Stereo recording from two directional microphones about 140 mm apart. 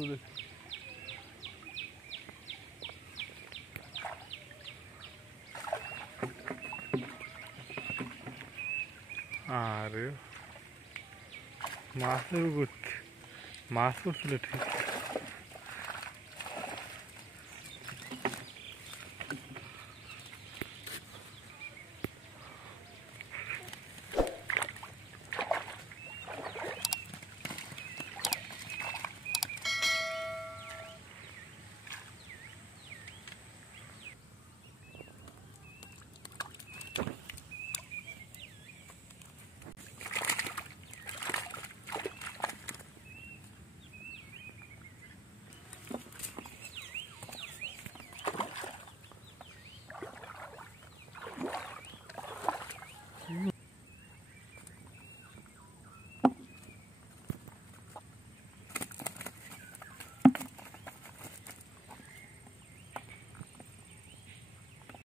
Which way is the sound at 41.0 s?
25° left (ahead or behind).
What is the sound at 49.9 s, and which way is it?
Rowboat, centre (ahead or behind).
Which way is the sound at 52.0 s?
10° right (ahead or behind).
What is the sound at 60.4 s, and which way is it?
Horse, 15° left (ahead or behind).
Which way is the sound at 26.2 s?
5° right (ahead or behind).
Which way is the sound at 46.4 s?
25° right (ahead or behind).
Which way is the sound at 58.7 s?
20° left (ahead or behind).